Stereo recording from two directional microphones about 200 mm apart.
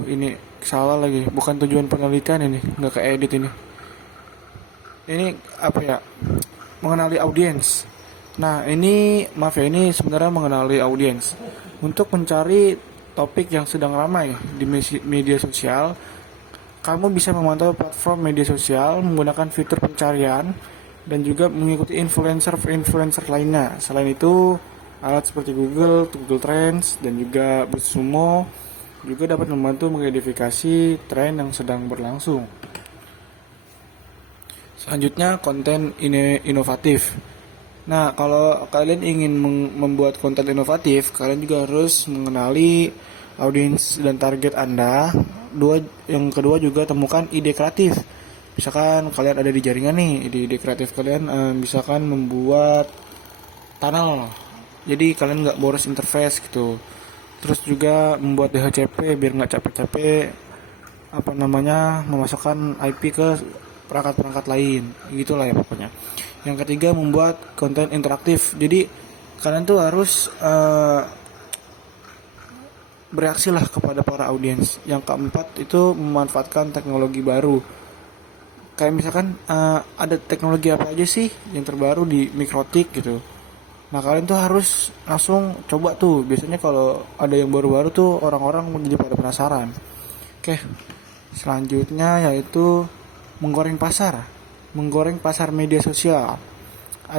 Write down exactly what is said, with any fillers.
Ini salah lagi, bukan tujuan penelitian ini, nggak keedit ini. Ini apa ya? Mengenali audiens. Nah ini maaf ya, ini sebenarnya mengenali audiens untuk mencari topik yang sedang ramai di media sosial. Kamu bisa memantau platform media sosial menggunakan fitur pencarian dan juga mengikuti influencer-influencer lainnya. Selain itu, alat seperti Google, Google Trends, dan juga BuzzSumo juga dapat membantu mengidentifikasi tren yang sedang berlangsung. Selanjutnya, konten inovatif. Nah, kalau kalian ingin membuat konten inovatif, kalian juga harus mengenali audiens dan target Anda. Dua, yang kedua juga temukan ide kreatif. Misalkan kalian ada di jaringan nih, ide-ide kreatif kalian eh, misalkan membuat tunnel. Jadi kalian nggak boros interface gitu. Terus juga membuat D H C P biar nggak capek-capek apa namanya memasukkan I P ke perangkat-perangkat lain. Gitulah ya pokoknya. Yang ketiga, membuat konten interaktif. Jadi kalian tuh harus uh, bereaksi lah kepada para audiens. Yang keempat itu memanfaatkan teknologi baru. Kayak misalkan uh, ada teknologi apa aja sih yang terbaru di Mikrotik gitu. Nah kalian tuh harus langsung coba tuh. Biasanya kalau ada yang baru-baru tuh orang-orang menjadi pada penasaran. Oke, selanjutnya yaitu menggoreng pasar. Menggoreng pasar media sosial.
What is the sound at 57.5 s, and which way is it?
Speech, 55° right (ahead or behind).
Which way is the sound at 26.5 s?
50° right (ahead or behind).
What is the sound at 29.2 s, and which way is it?
Speech, 50° right (ahead or behind).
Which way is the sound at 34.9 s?
55° right (ahead or behind).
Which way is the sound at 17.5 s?
55° right (ahead or behind).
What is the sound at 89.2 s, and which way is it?
Speech, 55° right (ahead or behind).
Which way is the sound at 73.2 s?
55° right (ahead or behind).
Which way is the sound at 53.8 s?
50° right (ahead or behind).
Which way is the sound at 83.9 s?
55° right (ahead or behind).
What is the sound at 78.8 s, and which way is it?
Speech, 55° right (ahead or behind).